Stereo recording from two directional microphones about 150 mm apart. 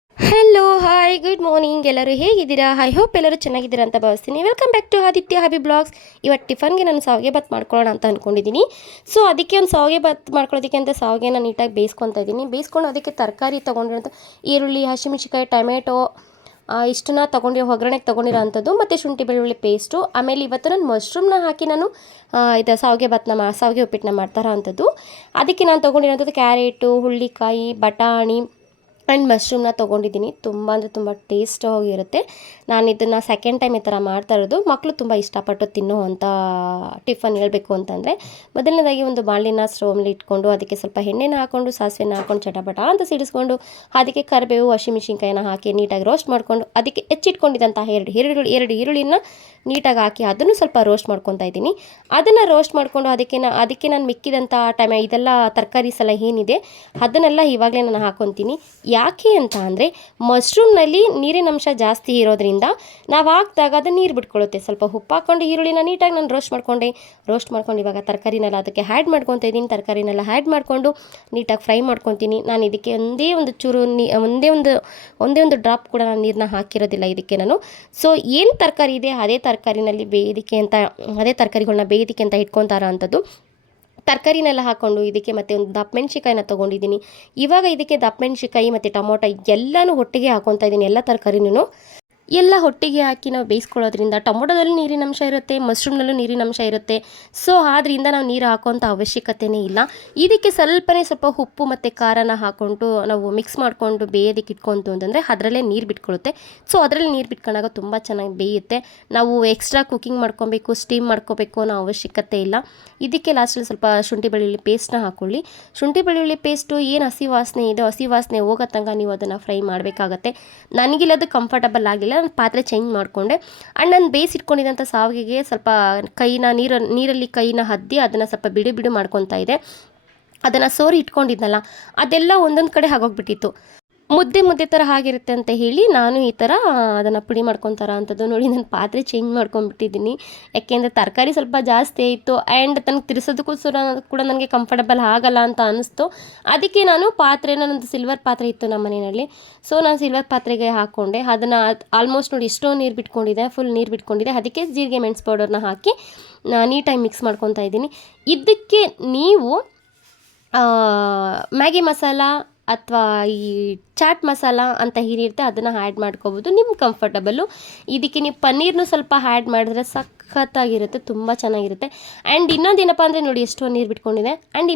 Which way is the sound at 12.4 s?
25° left (ahead or behind).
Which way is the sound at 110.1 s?
45° left (ahead or behind).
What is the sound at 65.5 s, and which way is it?
A woman's voice, 40° left (ahead or behind).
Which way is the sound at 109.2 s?
55° left (ahead or behind).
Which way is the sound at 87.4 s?
55° left (ahead or behind).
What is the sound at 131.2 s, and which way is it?
Speech, 45° left (ahead or behind).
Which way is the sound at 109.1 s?
35° left (ahead or behind).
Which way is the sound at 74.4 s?
60° left (ahead or behind).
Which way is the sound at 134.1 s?
60° left (ahead or behind).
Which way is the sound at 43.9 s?
40° left (ahead or behind).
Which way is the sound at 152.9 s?
35° left (ahead or behind).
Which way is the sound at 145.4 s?
30° left (ahead or behind).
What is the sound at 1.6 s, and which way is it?
A woman's voice, 70° left (ahead or behind).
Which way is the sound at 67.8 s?
50° left (ahead or behind).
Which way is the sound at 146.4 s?
45° left (ahead or behind).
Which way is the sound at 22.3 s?
50° left (ahead or behind).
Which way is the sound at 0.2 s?
70° left (ahead or behind).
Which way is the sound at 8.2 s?
45° left (ahead or behind).